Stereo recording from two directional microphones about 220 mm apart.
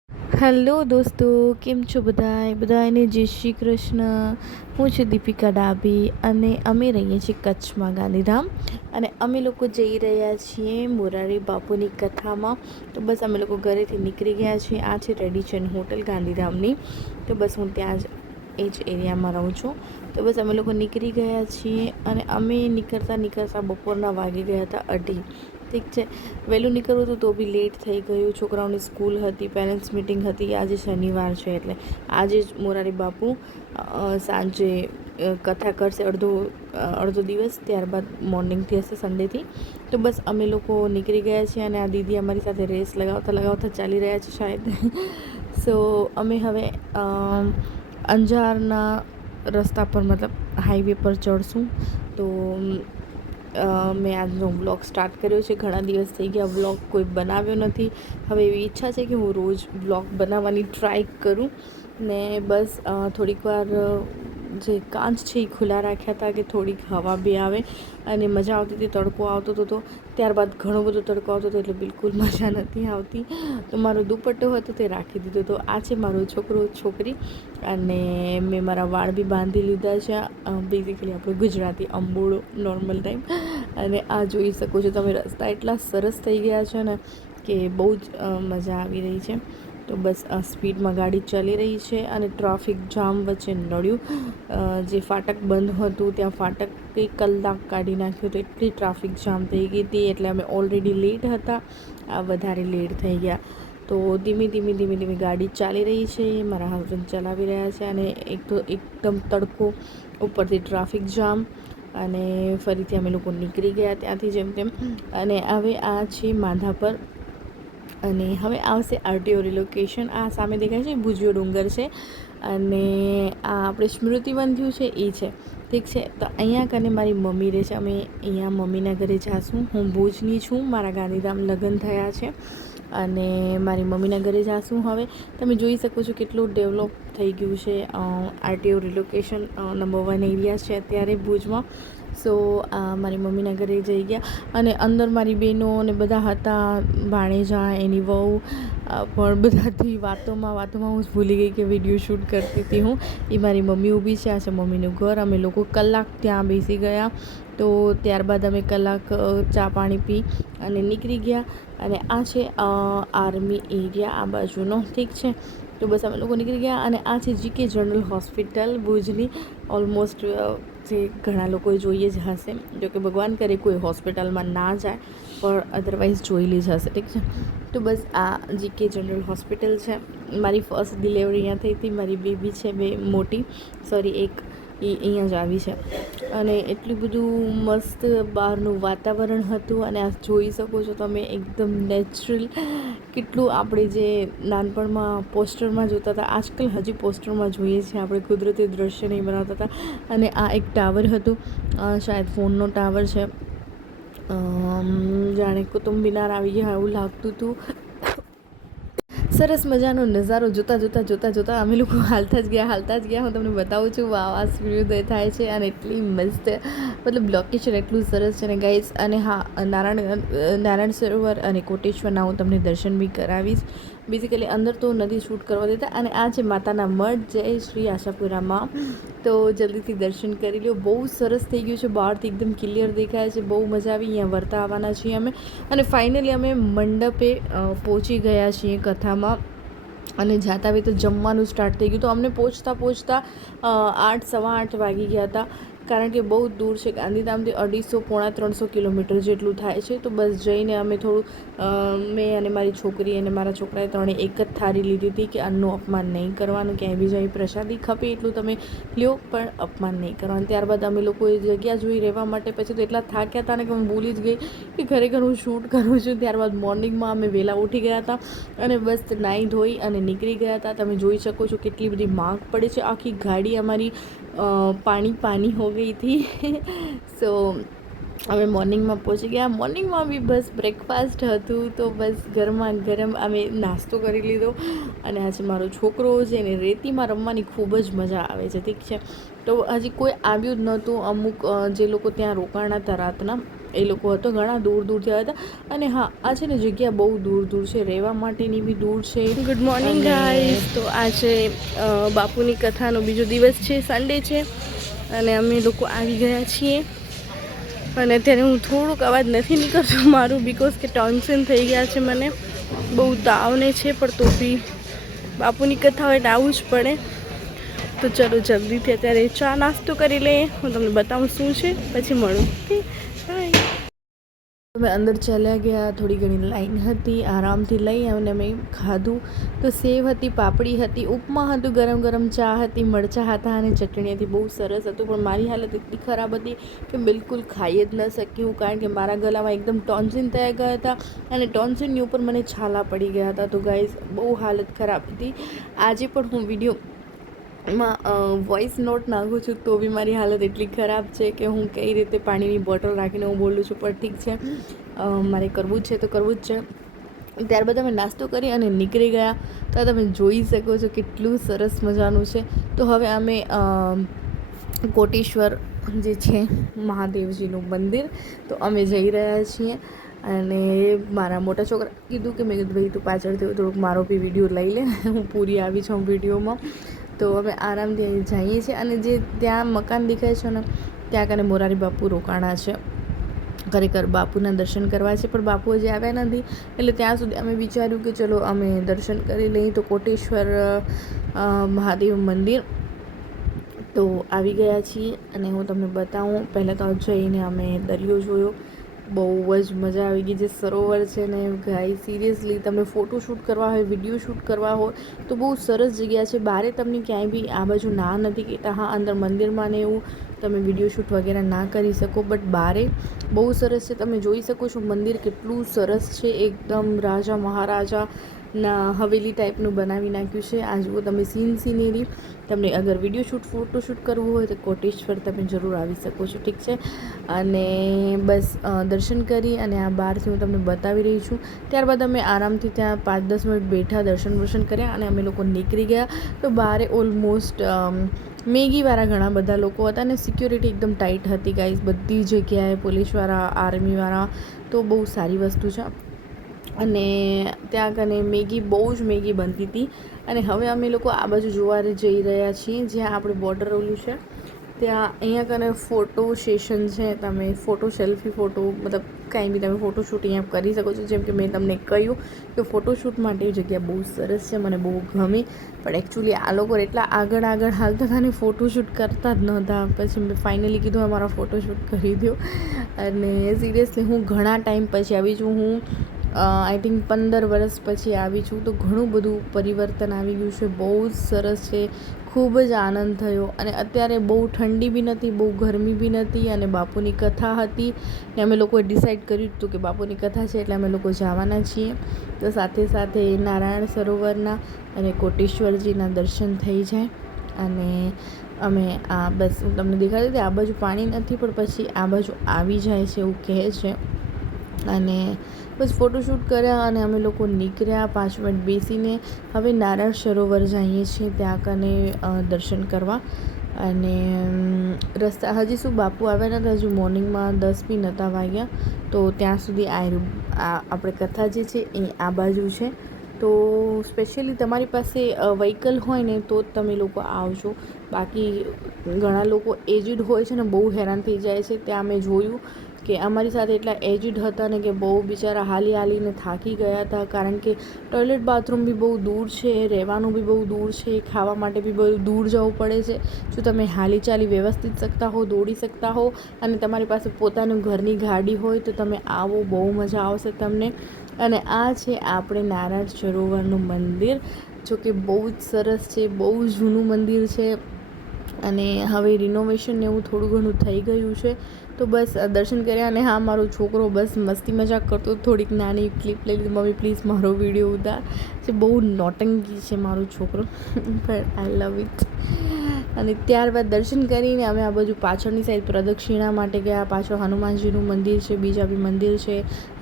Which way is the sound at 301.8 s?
Centre (ahead or behind).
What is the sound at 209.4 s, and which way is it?
A woman's voice, 30° right (ahead or behind).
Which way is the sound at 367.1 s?
20° right (ahead or behind).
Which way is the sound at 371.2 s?
15° right (ahead or behind).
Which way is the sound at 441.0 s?
25° right (ahead or behind).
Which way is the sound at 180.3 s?
25° right (ahead or behind).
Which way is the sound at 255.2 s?
25° right (ahead or behind).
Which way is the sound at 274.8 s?
30° right (ahead or behind).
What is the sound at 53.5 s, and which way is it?
Speech, 30° right (ahead or behind).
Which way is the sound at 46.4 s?
25° right (ahead or behind).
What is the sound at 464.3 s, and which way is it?
A woman's voice, 20° right (ahead or behind).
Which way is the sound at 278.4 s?
30° right (ahead or behind).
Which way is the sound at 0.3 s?
35° right (ahead or behind).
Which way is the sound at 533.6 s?
20° right (ahead or behind).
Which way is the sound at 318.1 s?
5° left (ahead or behind).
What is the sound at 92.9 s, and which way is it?
A woman's voice, 25° right (ahead or behind).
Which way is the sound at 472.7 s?
15° right (ahead or behind).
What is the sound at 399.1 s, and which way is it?
Speech, 20° right (ahead or behind).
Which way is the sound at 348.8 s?
20° right (ahead or behind).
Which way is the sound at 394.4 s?
20° right (ahead or behind).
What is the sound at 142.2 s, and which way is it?
Speech, 20° right (ahead or behind).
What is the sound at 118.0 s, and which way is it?
Speech, 30° right (ahead or behind).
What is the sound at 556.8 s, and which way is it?
Speech, 20° right (ahead or behind).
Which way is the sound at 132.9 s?
20° right (ahead or behind).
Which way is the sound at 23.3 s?
30° right (ahead or behind).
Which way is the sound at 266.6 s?
10° right (ahead or behind).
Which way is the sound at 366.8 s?
5° right (ahead or behind).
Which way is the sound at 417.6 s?
20° right (ahead or behind).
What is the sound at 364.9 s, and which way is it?
A woman's voice, 40° right (ahead or behind).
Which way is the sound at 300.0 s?
5° left (ahead or behind).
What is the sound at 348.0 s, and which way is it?
Speech, 30° right (ahead or behind).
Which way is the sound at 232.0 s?
25° right (ahead or behind).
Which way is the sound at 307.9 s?
Centre (ahead or behind).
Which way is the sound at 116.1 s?
25° right (ahead or behind).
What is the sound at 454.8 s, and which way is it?
A woman's voice, 30° right (ahead or behind).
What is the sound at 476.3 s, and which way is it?
A woman's voice, 20° right (ahead or behind).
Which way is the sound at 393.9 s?
20° right (ahead or behind).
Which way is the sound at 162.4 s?
25° right (ahead or behind).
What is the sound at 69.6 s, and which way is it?
Speech, 25° right (ahead or behind).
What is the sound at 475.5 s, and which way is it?
A woman's voice, 10° right (ahead or behind).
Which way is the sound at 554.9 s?
15° right (ahead or behind).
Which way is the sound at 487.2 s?
20° right (ahead or behind).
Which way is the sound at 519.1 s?
30° right (ahead or behind).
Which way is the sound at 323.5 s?
50° left (ahead or behind).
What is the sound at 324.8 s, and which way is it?
A woman's voice, 20° right (ahead or behind).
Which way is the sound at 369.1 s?
15° right (ahead or behind).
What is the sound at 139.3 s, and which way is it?
Speech, 30° right (ahead or behind).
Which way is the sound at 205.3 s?
30° right (ahead or behind).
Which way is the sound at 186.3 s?
30° right (ahead or behind).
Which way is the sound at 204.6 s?
15° right (ahead or behind).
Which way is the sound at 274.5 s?
15° right (ahead or behind).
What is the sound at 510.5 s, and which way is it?
A woman's voice, 25° right (ahead or behind).